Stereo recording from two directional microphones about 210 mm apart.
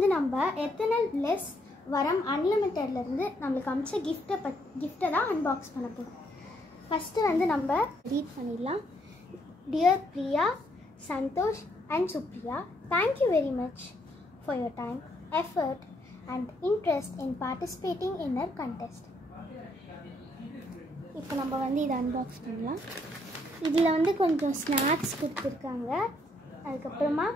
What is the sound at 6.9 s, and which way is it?
A child's voice, 20° left (ahead or behind).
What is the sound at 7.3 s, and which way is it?
A child's voice, 5° left (ahead or behind).